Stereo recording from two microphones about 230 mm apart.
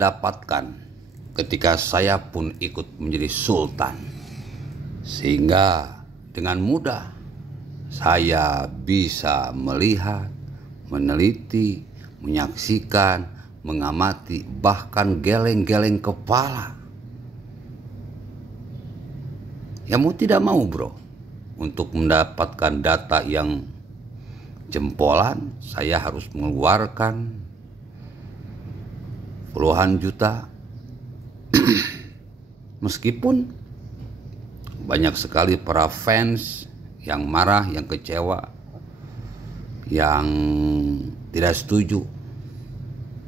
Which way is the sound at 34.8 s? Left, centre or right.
Centre.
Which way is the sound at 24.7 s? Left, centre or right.
Centre.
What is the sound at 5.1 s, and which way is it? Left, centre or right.
A man's voice, right.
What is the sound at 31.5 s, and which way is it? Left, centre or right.
Throat clearing, centre.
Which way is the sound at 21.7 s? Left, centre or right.
Centre.